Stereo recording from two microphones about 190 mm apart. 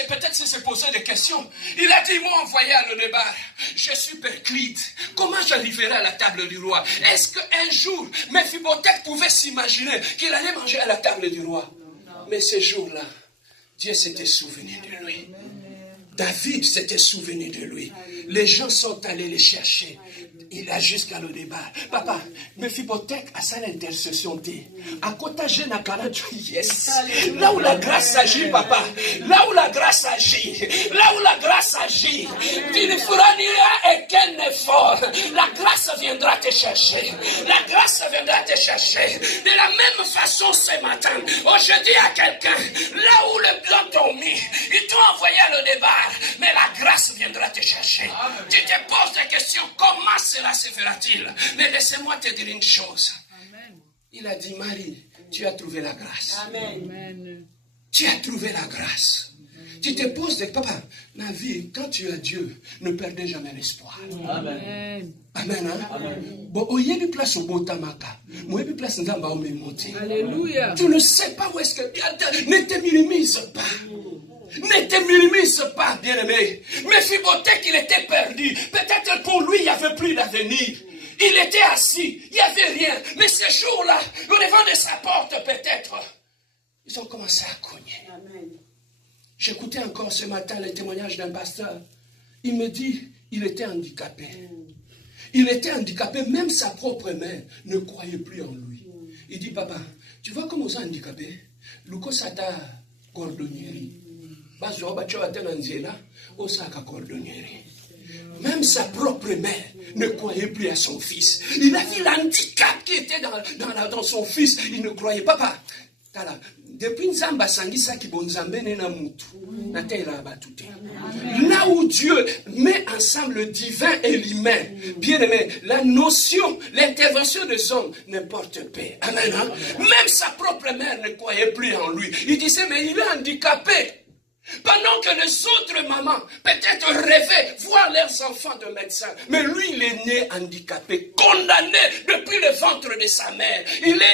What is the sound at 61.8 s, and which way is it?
Speech, 55° left (ahead or behind).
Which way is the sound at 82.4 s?
45° left (ahead or behind).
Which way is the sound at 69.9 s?
55° right (ahead or behind).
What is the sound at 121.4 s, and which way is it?
A man's voice, 65° left (ahead or behind).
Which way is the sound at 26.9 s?
40° left (ahead or behind).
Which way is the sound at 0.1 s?
35° left (ahead or behind).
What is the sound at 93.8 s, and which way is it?
A man's voice, 60° left (ahead or behind).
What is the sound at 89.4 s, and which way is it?
Speech, 60° left (ahead or behind).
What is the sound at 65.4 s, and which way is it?
Speech, 60° left (ahead or behind).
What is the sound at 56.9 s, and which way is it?
Speech, 50° right (ahead or behind).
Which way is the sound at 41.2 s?
65° left (ahead or behind).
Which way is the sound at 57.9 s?
60° left (ahead or behind).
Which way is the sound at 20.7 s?
50° left (ahead or behind).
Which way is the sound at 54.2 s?
60° left (ahead or behind).